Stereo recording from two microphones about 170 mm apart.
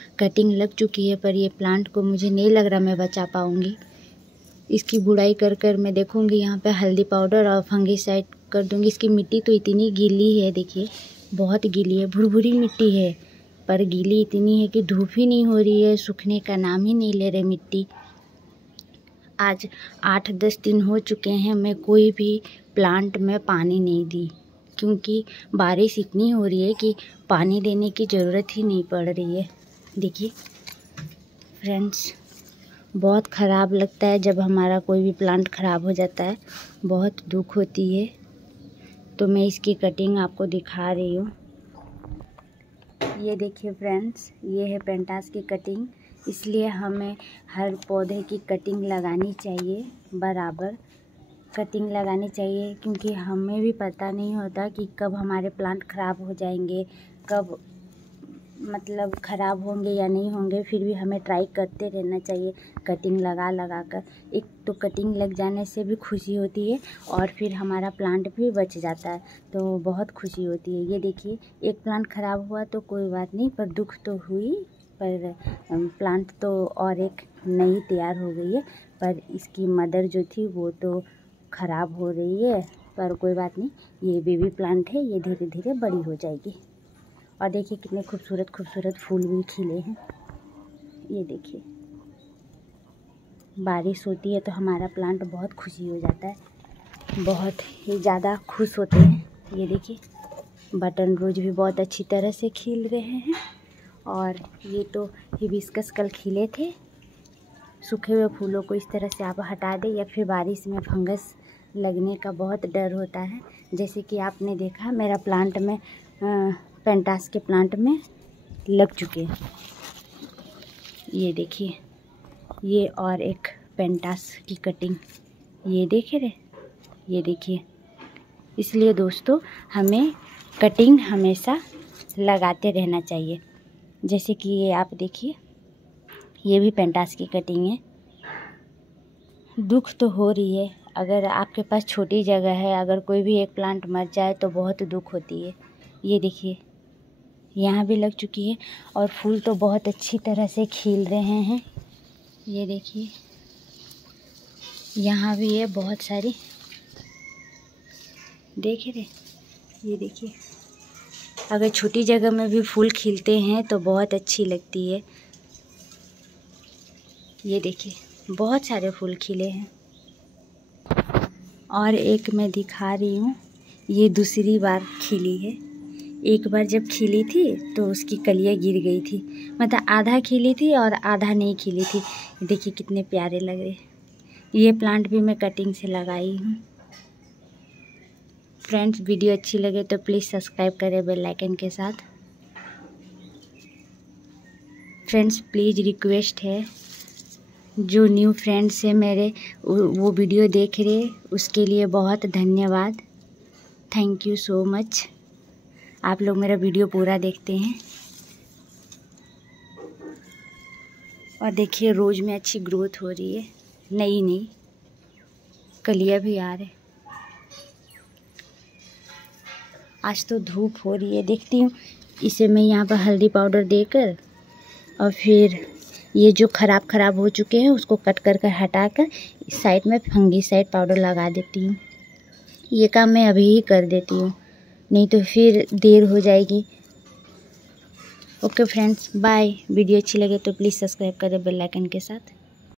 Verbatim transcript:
Cutting लग चुकी है, पर ये प्लांट को मुझे नहीं लग रहा मैं बचा पाऊँगी। इसकी गुड़ाई कर कर मैं देखूँगी, यहाँ पे हल्दी पाउडर और फंगीसाइड कर दूँगी। इसकी मिट्टी तो इतनी गीली है, देखिए बहुत गीली है, भुरभुरी मिट्टी है, पर गीली इतनी है कि धूप ही नहीं हो रही है, सूखने का नाम ही नहीं ले रही मिट्टी। आज आठ दस दिन हो चुके हैं मैं कोई भी प्लांट में पानी नहीं दी, क्योंकि बारिश इतनी हो रही है कि पानी देने की ज़रूरत ही नहीं पड़ रही है। देखिए फ्रेंड्स, बहुत ख़राब लगता है जब हमारा कोई भी प्लांट ख़राब हो जाता है, बहुत दुख होती है। तो मैं इसकी कटिंग आपको दिखा रही हूँ। ये देखिए फ्रेंड्स, ये है पेंटास की कटिंग। इसलिए हमें हर पौधे की कटिंग लगानी चाहिए, बराबर कटिंग लगानी चाहिए, क्योंकि हमें भी पता नहीं होता कि कब हमारे प्लांट ख़राब हो जाएंगे, कब मतलब ख़राब होंगे या नहीं होंगे। फिर भी हमें ट्राई करते रहना चाहिए कटिंग लगा लगा कर। एक तो कटिंग लग जाने से भी खुशी होती है और फिर हमारा प्लांट भी बच जाता है, तो बहुत खुशी होती है। ये देखिए, एक प्लांट ख़राब हुआ तो कोई बात नहीं, पर दुख तो हुई, पर प्लांट तो और एक नई तैयार हो गई है। पर इसकी मदर जो थी वो तो ख़राब हो रही है, पर कोई बात नहीं, ये बेबी प्लांट है, ये धीरे धीरे बड़ी हो जाएगी। और देखिए कितने खूबसूरत खूबसूरत फूल भी खिले हैं। ये देखिए, बारिश होती है तो हमारा प्लांट बहुत खुशी हो जाता है, बहुत ही ज़्यादा खुश होते हैं। ये देखिए, बटन रोज भी बहुत अच्छी तरह से खिल रहे हैं। और ये तो हिबिस्कस कल खिले थे। सूखे हुए फूलों को इस तरह से आप हटा दें, या फिर बारिश में फंगस लगने का बहुत डर होता है। जैसे कि आपने देखा मेरा प्लांट में आ, पेंटास के प्लांट में लग चुके हैं। ये देखिए, ये और एक पेंटास की कटिंग, ये देखे रहे, ये देखिए। इसलिए दोस्तों, हमें कटिंग हमेशा लगाते रहना चाहिए। जैसे कि ये आप देखिए, ये भी पेंटास की कटिंग है। दुख तो हो रही है, अगर आपके पास छोटी जगह है, अगर कोई भी एक प्लांट मर जाए तो बहुत दुख होती है। ये देखिए, यहाँ भी लग चुकी है और फूल तो बहुत अच्छी तरह से खिल रहे हैं। ये देखिए, यहाँ भी है बहुत सारी, देख रहे, ये देखिए। अगर छोटी जगह में भी फूल खिलते हैं तो बहुत अच्छी लगती है। ये देखिए, बहुत सारे फूल खिले हैं। और एक मैं दिखा रही हूँ, ये दूसरी बार खिली है। एक बार जब खिली थी तो उसकी कलियाँ गिर गई थी, मतलब आधा खिली थी और आधा नहीं खिली थी। देखिए कितने प्यारे लग रहे। ये प्लांट भी मैं कटिंग से लगाई हूँ। फ्रेंड्स, वीडियो अच्छी लगे तो प्लीज़ सब्सक्राइब करें बेल आइकन के साथ। फ्रेंड्स, प्लीज़ रिक्वेस्ट है, जो न्यू फ्रेंड्स है मेरे, वो वीडियो देख रहे, उसके लिए बहुत धन्यवाद। Thank you so much. आप लोग मेरा वीडियो पूरा देखते हैं। और देखिए, रोज़ में अच्छी ग्रोथ हो रही है, नई नई कलियाँ भी आ रहे। आज तो धूप हो रही है, देखती हूँ इसे मैं यहाँ पर हल्दी पाउडर देकर, और फिर ये जो ख़राब ख़राब हो चुके हैं उसको कट कर कर हटा कर इस साइड में फंगीसाइड पाउडर लगा देती हूँ। ये काम मैं अभी ही कर देती हूँ, नहीं तो फिर देर हो जाएगी। Okay friends, bye. वीडियो अच्छी लगे तो प्लीज़ सब्सक्राइब करें बेल आइकन के साथ।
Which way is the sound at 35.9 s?
50° right (ahead or behind).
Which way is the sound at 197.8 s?
25° left (ahead or behind).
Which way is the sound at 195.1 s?
15° left (ahead or behind).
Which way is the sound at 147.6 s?
20° left (ahead or behind).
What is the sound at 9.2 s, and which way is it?
Speech, 5° right (ahead or behind).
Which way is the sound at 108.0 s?
10° left (ahead or behind).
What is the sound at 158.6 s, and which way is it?
Speech, 5° left (ahead or behind).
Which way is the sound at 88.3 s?
5° left (ahead or behind).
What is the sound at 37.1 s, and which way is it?
A woman's voice, 10° right (ahead or behind).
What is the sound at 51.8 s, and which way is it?
Speech, 20° left (ahead or behind).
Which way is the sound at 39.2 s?
10° right (ahead or behind).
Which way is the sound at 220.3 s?
45° left (ahead or behind).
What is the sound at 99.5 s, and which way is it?
Speech, 35° left (ahead or behind).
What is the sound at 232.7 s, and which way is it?
A woman's voice, 10° left (ahead or behind).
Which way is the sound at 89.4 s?
20° left (ahead or behind).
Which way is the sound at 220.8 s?
40° left (ahead or behind).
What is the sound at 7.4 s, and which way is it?
Speech, 30° right (ahead or behind).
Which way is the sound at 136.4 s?
15° left (ahead or behind).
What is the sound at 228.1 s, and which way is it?
A woman's voice, centre (ahead or behind).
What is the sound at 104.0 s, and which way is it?
Speech, 10° left (ahead or behind).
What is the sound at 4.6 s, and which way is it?
Speech, 5° right (ahead or behind).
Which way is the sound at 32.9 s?
35° right (ahead or behind).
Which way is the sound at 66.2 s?
15° left (ahead or behind).